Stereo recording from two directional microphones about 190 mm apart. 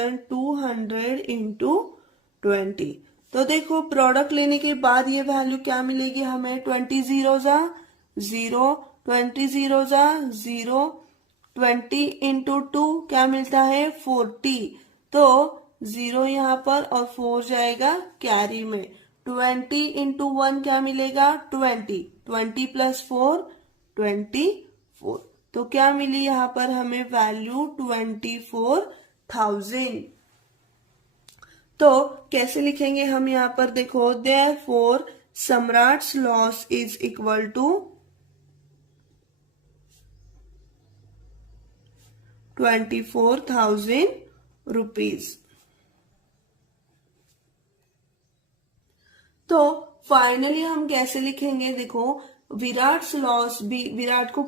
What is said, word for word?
Two hundred into twenty. तो देखो product लेने के बाद ये वैल्यू क्या मिलेगी हमें, ट्वेंटी जीरो जा जीरो, ट्वेंटी जीरो जा जीरो, ट्वेंटी इंटू टू क्या मिलता है फोर्टी, तो जीरो यहाँ पर और फोर जाएगा कैरी में। ट्वेंटी इंटू वन क्या मिलेगा twenty, twenty plus four twenty four, तो क्या मिली यहाँ पर हमें वैल्यू ट्वेंटी फोर थाउजेंड। तो कैसे लिखेंगे हम यहाँ पर, देखो therefore सम्राट्स loss is equal to twenty four thousand rupees. तो फाइनली हम कैसे लिखेंगे, देखो विराट्स लॉस भी, विराट को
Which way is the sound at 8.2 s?
35° right (ahead or behind).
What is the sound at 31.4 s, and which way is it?
Speech, 30° right (ahead or behind).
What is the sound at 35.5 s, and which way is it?
Speech, 50° right (ahead or behind).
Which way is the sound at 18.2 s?
30° right (ahead or behind).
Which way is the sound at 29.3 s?
20° right (ahead or behind).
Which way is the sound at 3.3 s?
35° right (ahead or behind).